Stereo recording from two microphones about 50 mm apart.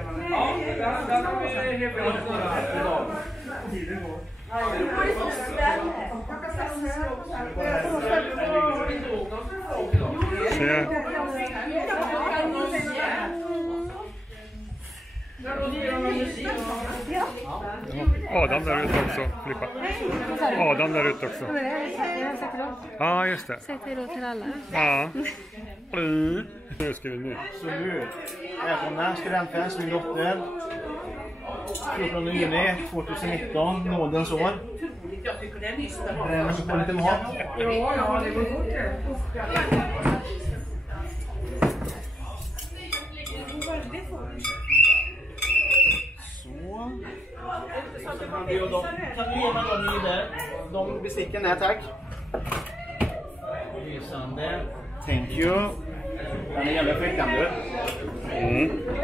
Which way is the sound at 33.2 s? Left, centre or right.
Centre.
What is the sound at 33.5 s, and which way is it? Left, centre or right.
Speech, left.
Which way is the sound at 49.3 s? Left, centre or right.
Left.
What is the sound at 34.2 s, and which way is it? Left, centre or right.
A man's voice, centre.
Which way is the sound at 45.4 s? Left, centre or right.
Left.